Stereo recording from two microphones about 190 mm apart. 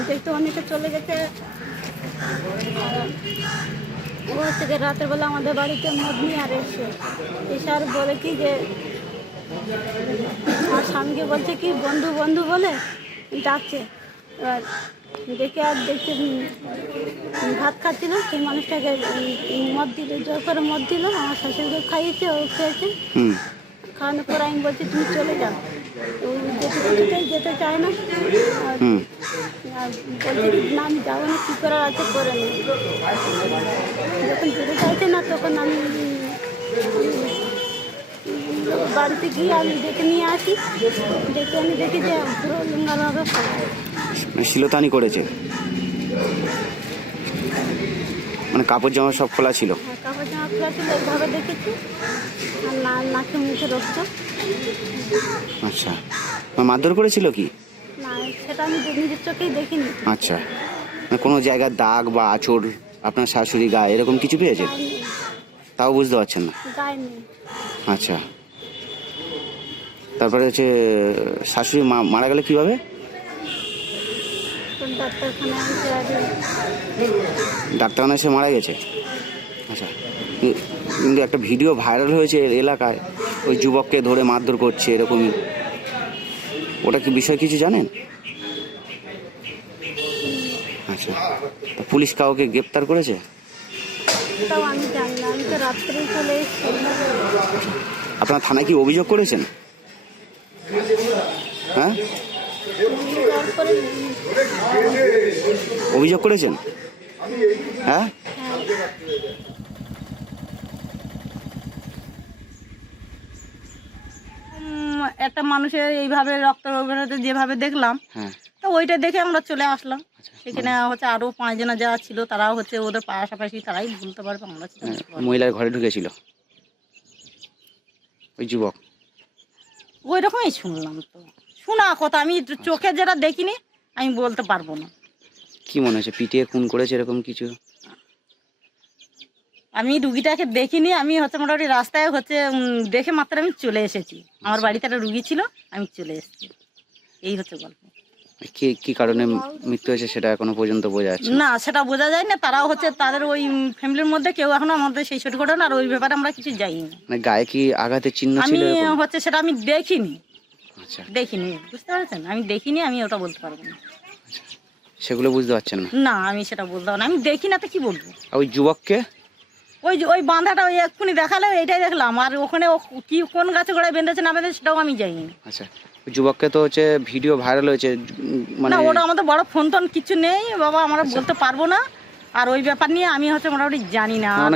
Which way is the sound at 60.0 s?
40° right (ahead or behind).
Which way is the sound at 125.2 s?
5° left (ahead or behind).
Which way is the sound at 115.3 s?
10° left (ahead or behind).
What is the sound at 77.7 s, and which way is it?
Speech, 40° right (ahead or behind).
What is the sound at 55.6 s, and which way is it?
Speech, 35° right (ahead or behind).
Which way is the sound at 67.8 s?
40° right (ahead or behind).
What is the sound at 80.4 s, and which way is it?
Speech, 45° right (ahead or behind).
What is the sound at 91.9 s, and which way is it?
Speech, 45° right (ahead or behind).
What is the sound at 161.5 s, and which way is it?
Speech, 10° right (ahead or behind).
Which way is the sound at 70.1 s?
40° right (ahead or behind).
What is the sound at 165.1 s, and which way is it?
Speech, centre (ahead or behind).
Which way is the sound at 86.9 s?
45° right (ahead or behind).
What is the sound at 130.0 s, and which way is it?
Speech, centre (ahead or behind).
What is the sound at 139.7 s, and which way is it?
Speech, centre (ahead or behind).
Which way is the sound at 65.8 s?
45° right (ahead or behind).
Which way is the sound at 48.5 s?
35° right (ahead or behind).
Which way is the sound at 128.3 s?
5° left (ahead or behind).